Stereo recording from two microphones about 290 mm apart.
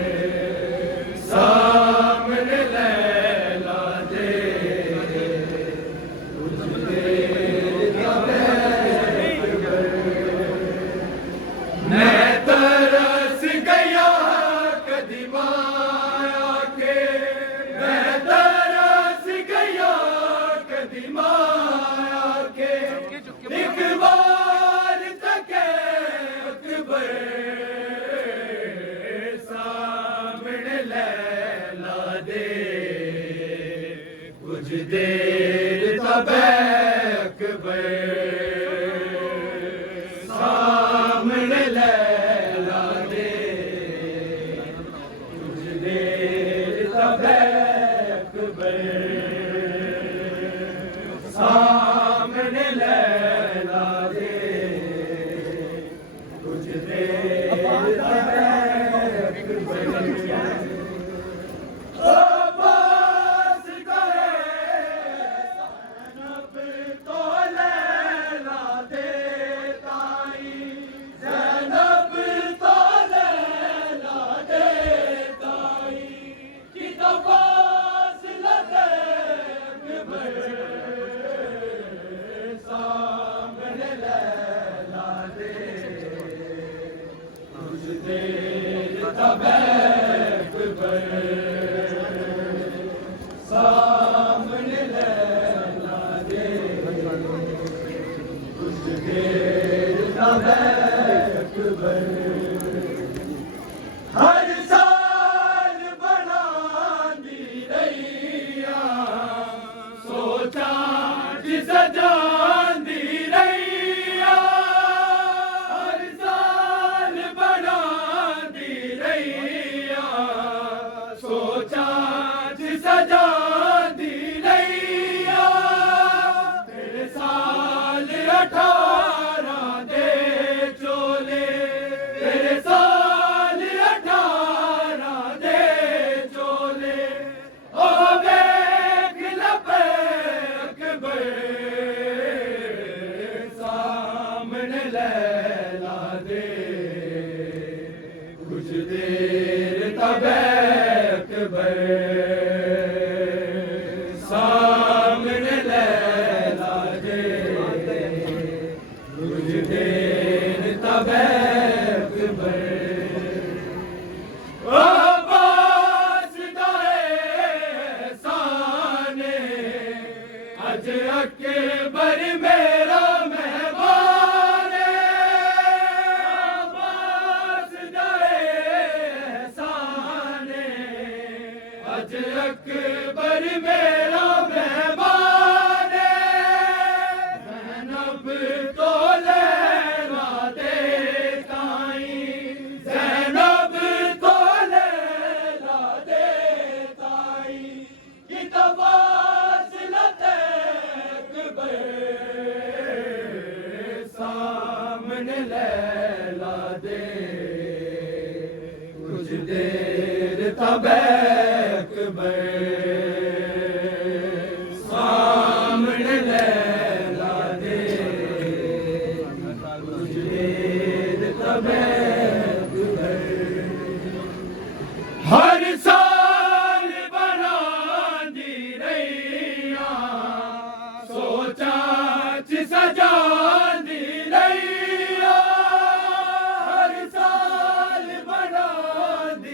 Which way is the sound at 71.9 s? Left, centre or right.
Centre.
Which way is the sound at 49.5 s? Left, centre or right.
Centre.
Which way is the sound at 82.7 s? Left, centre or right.
Centre.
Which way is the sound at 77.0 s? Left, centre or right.
Centre.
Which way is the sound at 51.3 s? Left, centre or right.
Centre.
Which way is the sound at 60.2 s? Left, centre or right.
Centre.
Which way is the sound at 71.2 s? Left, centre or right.
Centre.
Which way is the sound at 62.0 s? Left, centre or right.
Centre.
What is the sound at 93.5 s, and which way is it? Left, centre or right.
Chant, centre.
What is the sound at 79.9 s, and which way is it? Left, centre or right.
Chant, centre.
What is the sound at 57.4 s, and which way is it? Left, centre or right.
Chant, centre.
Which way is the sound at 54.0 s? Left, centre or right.
Centre.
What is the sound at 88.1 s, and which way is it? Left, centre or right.
Chant, centre.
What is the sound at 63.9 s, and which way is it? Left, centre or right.
Chant, centre.